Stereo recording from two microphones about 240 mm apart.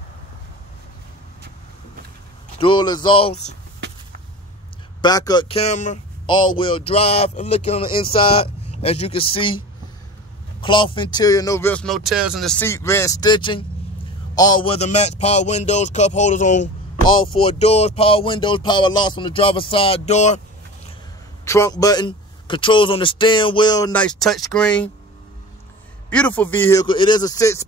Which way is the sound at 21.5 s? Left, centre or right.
Centre.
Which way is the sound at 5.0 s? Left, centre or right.
Centre.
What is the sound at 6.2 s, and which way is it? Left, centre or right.
Speech, centre.